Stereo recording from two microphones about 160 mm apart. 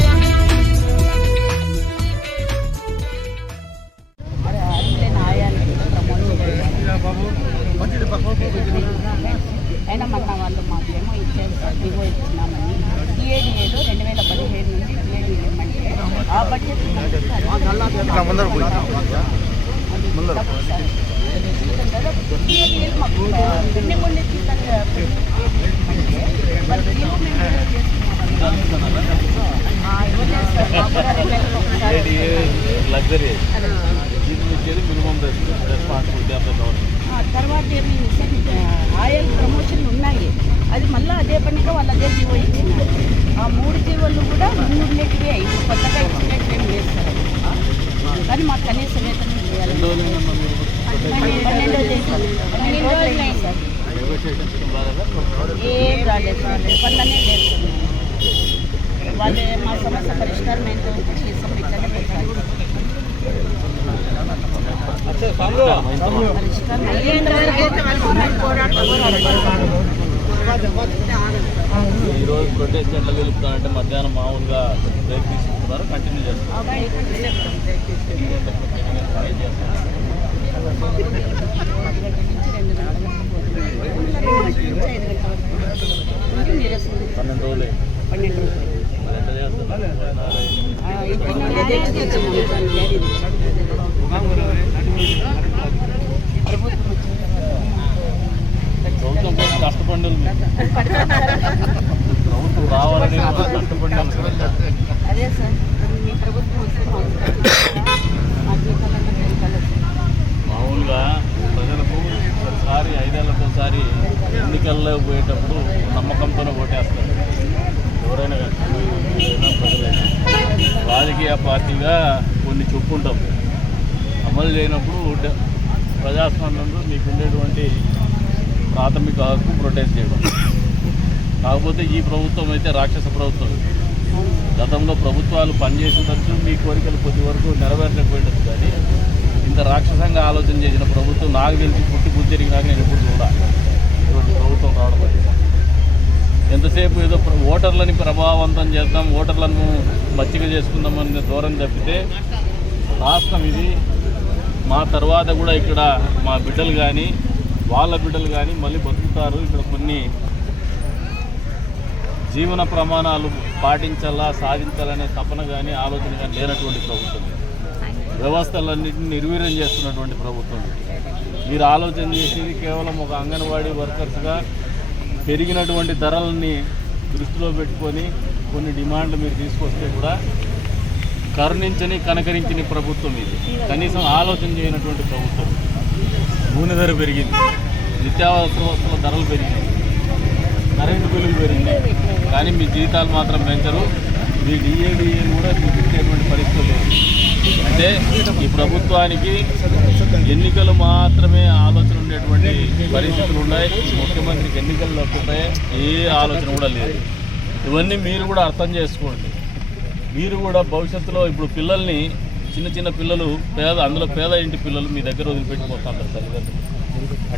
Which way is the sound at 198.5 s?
5° right (ahead or behind).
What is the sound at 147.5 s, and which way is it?
Speech, 5° right (ahead or behind).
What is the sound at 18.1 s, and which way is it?
Vehicle, 15° right (ahead or behind).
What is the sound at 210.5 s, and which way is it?
Speech, 5° left (ahead or behind).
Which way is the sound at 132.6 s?
40° right (ahead or behind).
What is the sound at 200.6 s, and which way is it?
Speech, 10° right (ahead or behind).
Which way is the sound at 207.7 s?
Centre (ahead or behind).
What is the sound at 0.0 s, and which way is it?
Music, centre (ahead or behind).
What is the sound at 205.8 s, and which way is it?
Speech, centre (ahead or behind).